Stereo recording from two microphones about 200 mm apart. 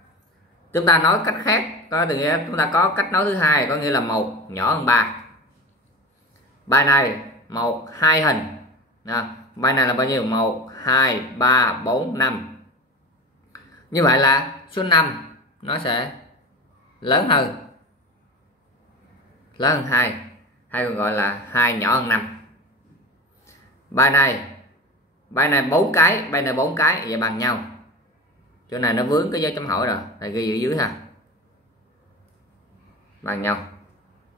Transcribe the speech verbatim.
Chúng ta nói cách khác, có nghĩa chúng ta có cách nói thứ hai, có nghĩa là một nhỏ hơn ba. Bài này một hai hình. Nào, bài này là bao nhiêu? một hai ba bốn năm. Như vậy là số năm nó sẽ lớn hơn lớn hơn hai, hay còn gọi là hai nhỏ hơn năm. Bài này bài này bốn cái, bài này bốn cái vậy bằng nhau. Chỗ này nó vướng cái dấu chấm hỏi rồi, lại ghi ở dưới ha. Bằng nhau.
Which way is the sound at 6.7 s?
15° left (ahead or behind).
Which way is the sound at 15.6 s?
25° left (ahead or behind).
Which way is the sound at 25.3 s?
15° left (ahead or behind).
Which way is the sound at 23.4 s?
15° left (ahead or behind).